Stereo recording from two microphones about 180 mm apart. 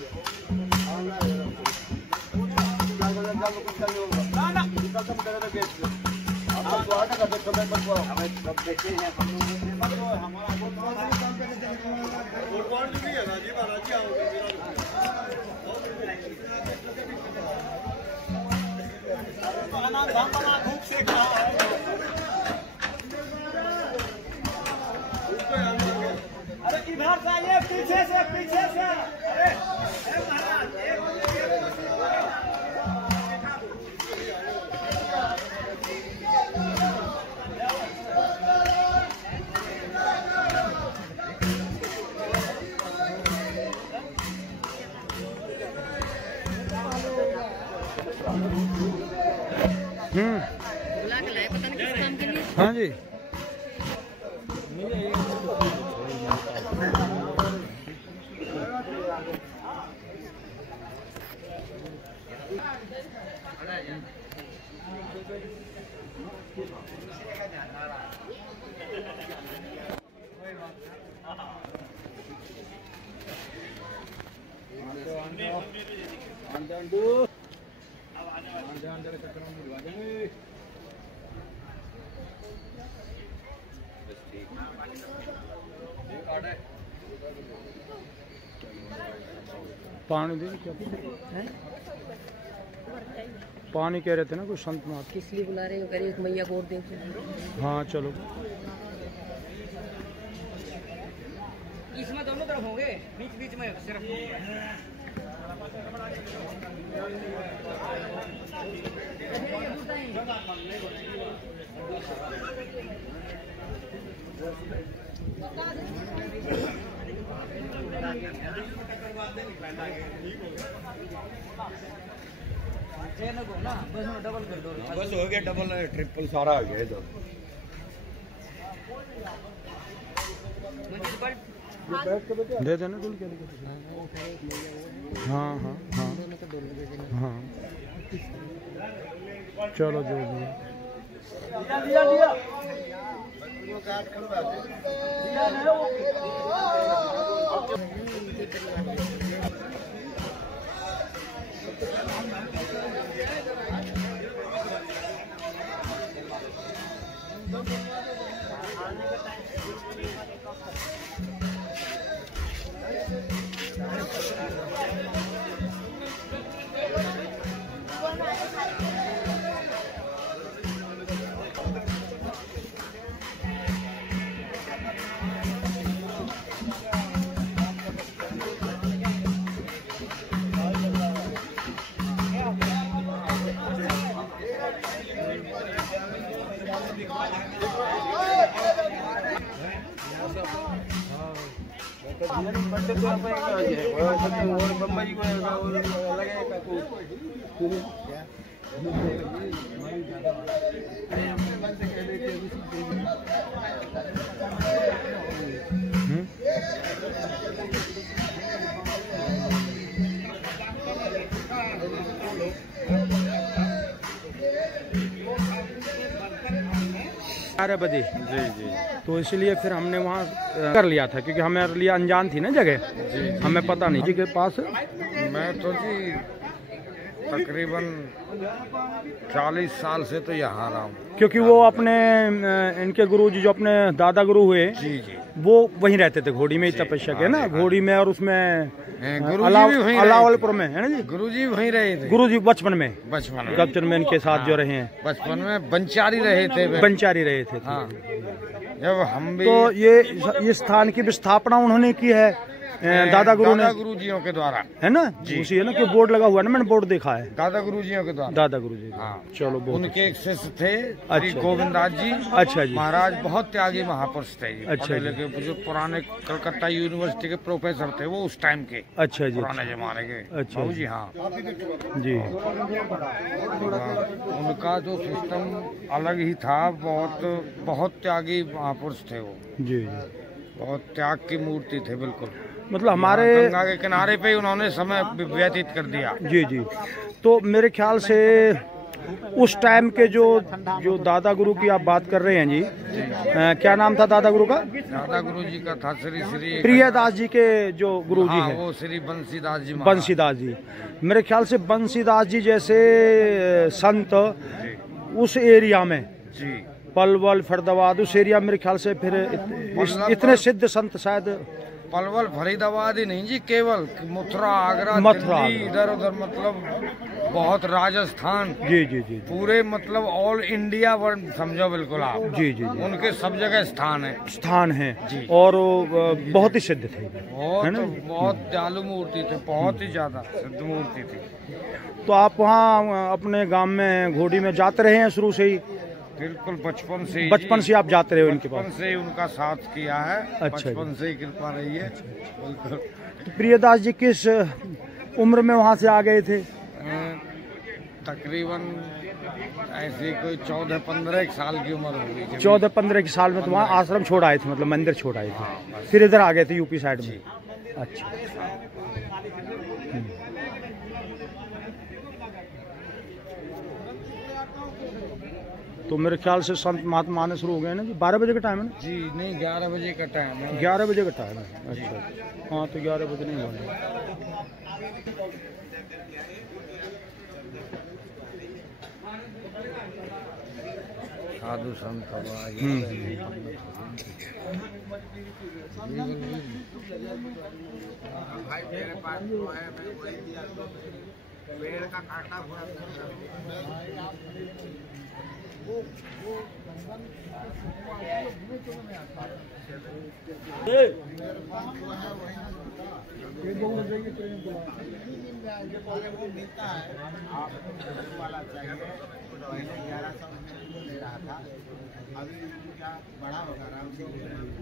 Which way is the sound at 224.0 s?
10° left (ahead or behind).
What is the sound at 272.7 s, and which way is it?
Speech, 60° right (ahead or behind).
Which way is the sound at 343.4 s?
10° right (ahead or behind).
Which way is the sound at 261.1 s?
5° left (ahead or behind).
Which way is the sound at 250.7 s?
10° right (ahead or behind).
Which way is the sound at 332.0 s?
Centre (ahead or behind).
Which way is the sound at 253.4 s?
5° left (ahead or behind).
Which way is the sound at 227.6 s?
5° left (ahead or behind).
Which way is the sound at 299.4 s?
Centre (ahead or behind).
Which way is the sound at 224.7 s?
50° right (ahead or behind).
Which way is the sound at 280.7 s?
5° left (ahead or behind).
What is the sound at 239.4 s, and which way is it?
Speech, 10° right (ahead or behind).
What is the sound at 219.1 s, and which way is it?
Speech, centre (ahead or behind).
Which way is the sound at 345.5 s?
10° right (ahead or behind).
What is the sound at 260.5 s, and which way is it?
A man's voice, 20° left (ahead or behind).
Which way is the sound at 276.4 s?
5° right (ahead or behind).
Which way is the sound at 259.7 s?
35° left (ahead or behind).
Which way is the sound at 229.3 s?
Centre (ahead or behind).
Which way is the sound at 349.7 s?
Centre (ahead or behind).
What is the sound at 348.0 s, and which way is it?
A man's voice, centre (ahead or behind).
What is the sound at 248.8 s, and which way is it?
Speech, 5° left (ahead or behind).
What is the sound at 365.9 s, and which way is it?
A man's voice, 5° left (ahead or behind).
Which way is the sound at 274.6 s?
5° right (ahead or behind).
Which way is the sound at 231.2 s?
10° left (ahead or behind).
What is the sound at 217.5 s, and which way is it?
Speech, centre (ahead or behind).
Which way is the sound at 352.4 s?
10° right (ahead or behind).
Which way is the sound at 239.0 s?
Centre (ahead or behind).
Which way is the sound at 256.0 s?
Centre (ahead or behind).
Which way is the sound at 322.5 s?
Centre (ahead or behind).